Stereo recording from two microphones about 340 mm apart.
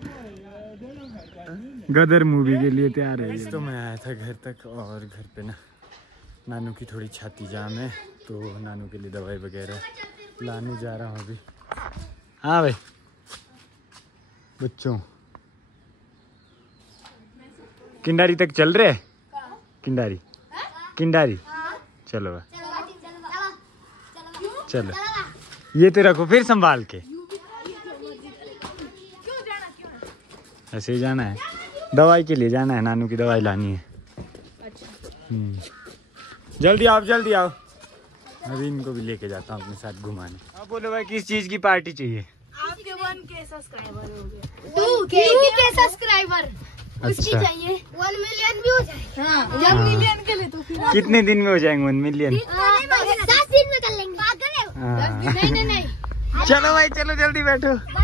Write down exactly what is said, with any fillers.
गदर movie के लिए तैयार है। तो मैं आया था घर तक और घर पे ना नानू की थोड़ी छाती जाम है, तो नानू के लिए दवाई वगैरह लाने जा रहा हूँ अभी। हाँ भाई बच्चों, किंडारी तक चल रहे? किंडारी किंडारी चलो चलो, ये तो रखो फिर संभाल के। ऐसे ही जाना है, दवाई के लिए जाना है, नानू की दवाई लानी है। जल्दी आओ जल्दी आओ, अभी इनको भी लेके जाता हूँ अपने साथ घुमाने। आप बोलो भाई किस चीज की पार्टी चाहिए? आपके वन के सब्सक्राइबर हो गए, टू के सब्सक्राइबर उसकी चाहिए, वन मिलियन भी हो जाए। हाँ, वन मिलियन के लिए तो फिर कितने दिन में हो जाएंगे वन मिलियन? दस दिन में कर लेंगे। नहीं नहीं नहीं, चलो भाई चलो जल्दी बैठो।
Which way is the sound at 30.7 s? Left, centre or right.
Centre.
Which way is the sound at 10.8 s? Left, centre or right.
Centre.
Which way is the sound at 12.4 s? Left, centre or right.
Centre.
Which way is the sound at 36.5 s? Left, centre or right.
Right.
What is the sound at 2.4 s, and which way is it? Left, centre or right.
Speech, centre.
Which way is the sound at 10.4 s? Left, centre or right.
Right.